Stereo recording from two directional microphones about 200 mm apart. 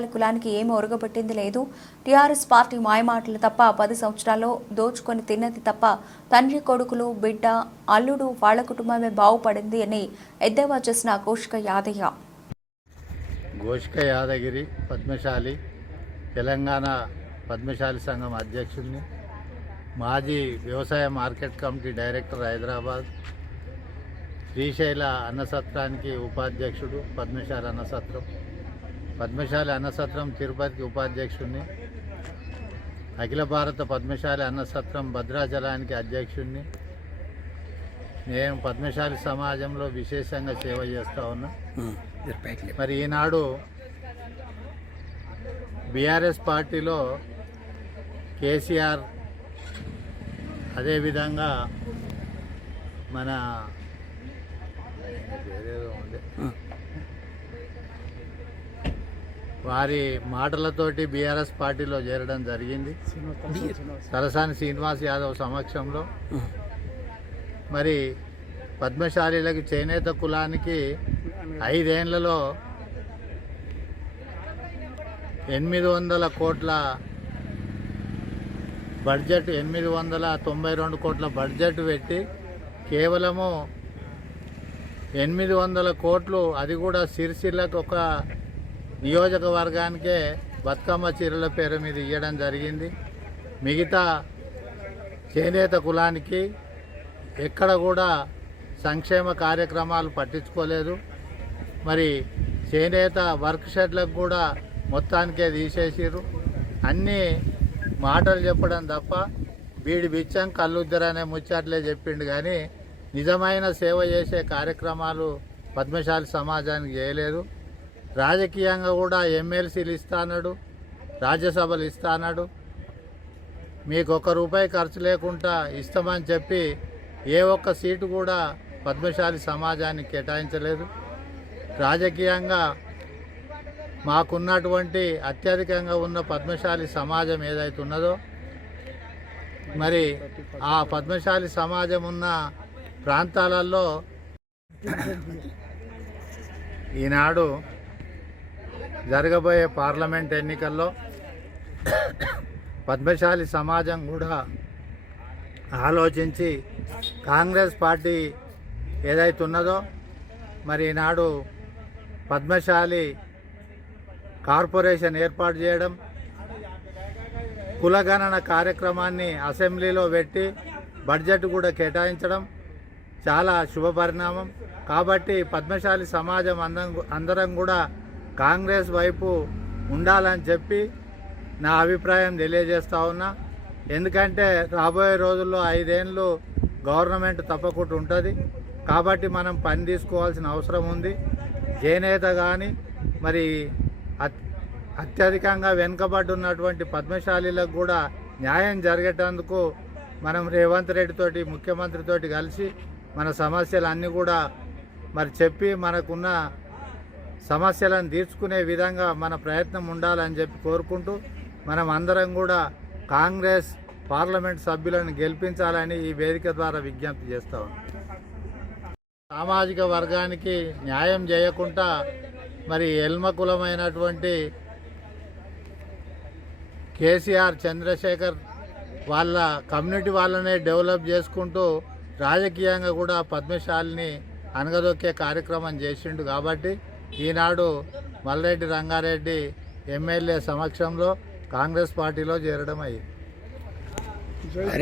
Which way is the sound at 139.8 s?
25° right (ahead or behind).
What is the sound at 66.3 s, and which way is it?
Speech, centre (ahead or behind).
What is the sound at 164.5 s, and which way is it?
Speech, 15° right (ahead or behind).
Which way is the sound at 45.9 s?
25° right (ahead or behind).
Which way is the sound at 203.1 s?
5° right (ahead or behind).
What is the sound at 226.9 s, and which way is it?
Speech, 25° right (ahead or behind).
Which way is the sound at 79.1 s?
25° right (ahead or behind).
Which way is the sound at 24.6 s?
25° right (ahead or behind).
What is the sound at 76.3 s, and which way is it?
Speech, 5° right (ahead or behind).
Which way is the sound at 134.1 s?
25° right (ahead or behind).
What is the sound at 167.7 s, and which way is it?
Speech, 15° right (ahead or behind).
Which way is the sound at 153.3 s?
Centre (ahead or behind).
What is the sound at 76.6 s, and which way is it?
Speech, 25° right (ahead or behind).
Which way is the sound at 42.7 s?
25° right (ahead or behind).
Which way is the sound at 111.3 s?
20° right (ahead or behind).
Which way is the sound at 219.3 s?
25° right (ahead or behind).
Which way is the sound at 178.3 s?
10° right (ahead or behind).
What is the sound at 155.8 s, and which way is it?
A man's voice, 10° right (ahead or behind).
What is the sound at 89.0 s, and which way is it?
A man's voice, 25° right (ahead or behind).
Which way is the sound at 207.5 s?
10° right (ahead or behind).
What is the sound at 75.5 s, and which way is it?
Speech, 25° right (ahead or behind).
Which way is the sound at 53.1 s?
30° right (ahead or behind).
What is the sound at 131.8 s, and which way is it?
Speech, 25° right (ahead or behind).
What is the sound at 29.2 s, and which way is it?
Speech, 25° right (ahead or behind).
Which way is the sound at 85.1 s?
25° right (ahead or behind).